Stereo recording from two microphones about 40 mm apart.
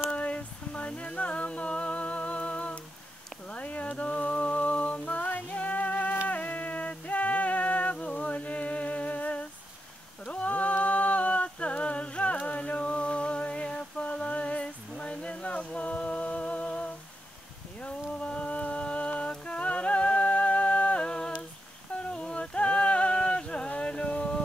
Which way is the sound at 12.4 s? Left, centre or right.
Left.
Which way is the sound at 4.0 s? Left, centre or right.
Left.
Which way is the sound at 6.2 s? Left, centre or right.
Left.